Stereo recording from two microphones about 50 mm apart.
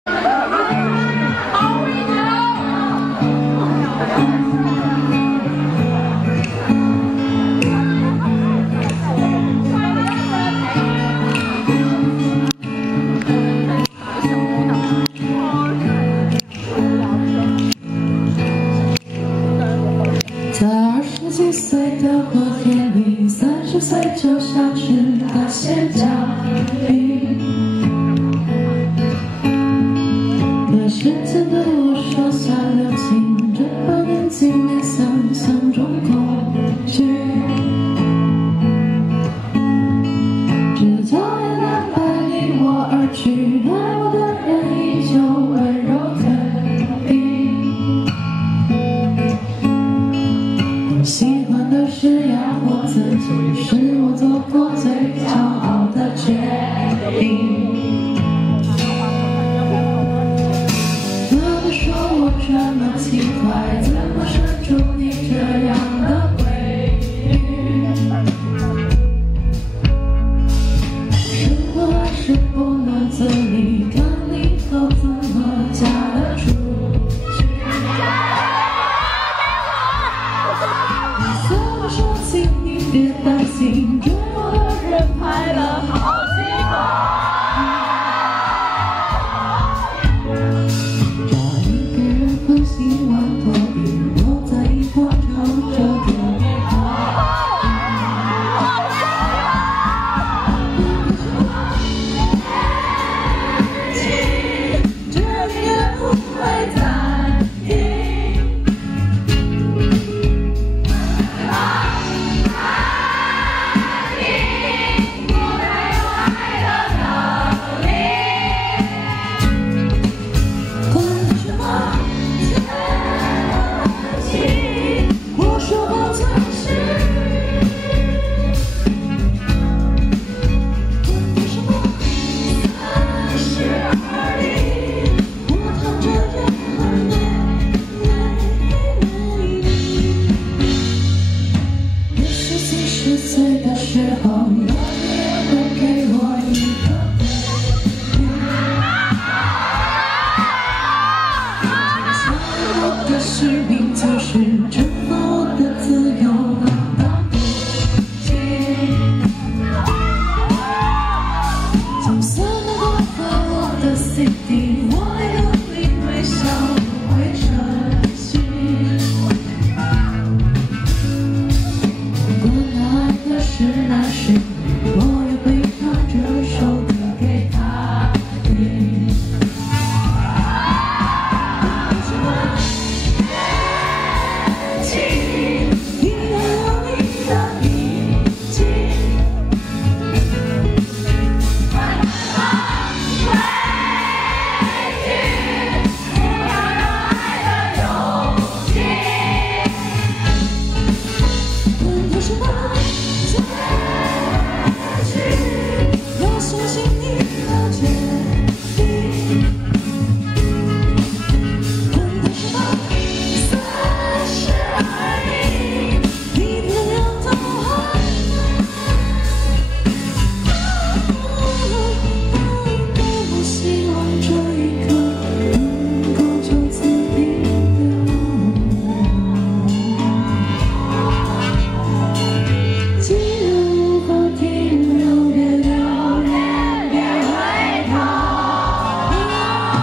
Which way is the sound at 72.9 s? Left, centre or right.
Centre.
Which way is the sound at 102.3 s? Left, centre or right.
Centre.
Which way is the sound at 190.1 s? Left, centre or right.
Centre.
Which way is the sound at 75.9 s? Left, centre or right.
Centre.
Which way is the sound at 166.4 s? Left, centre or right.
Centre.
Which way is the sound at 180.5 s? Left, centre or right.
Centre.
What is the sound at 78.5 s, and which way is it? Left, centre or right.
Music, left.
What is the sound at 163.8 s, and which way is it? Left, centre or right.
Music, centre.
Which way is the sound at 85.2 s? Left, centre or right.
Centre.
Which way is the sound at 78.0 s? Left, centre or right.
Left.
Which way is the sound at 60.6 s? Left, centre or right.
Centre.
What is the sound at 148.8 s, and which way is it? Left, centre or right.
Music, centre.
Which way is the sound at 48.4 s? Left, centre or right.
Left.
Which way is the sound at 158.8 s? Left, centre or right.
Centre.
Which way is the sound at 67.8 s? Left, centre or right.
Centre.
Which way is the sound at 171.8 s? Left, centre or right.
Centre.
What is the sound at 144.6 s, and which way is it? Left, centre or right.
Music, centre.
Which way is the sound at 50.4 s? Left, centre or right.
Centre.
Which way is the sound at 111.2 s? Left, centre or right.
Centre.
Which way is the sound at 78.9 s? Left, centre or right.
Centre.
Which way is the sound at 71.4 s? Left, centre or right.
Centre.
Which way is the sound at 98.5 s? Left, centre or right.
Centre.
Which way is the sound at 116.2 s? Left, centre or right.
Centre.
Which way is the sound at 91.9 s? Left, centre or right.
Left.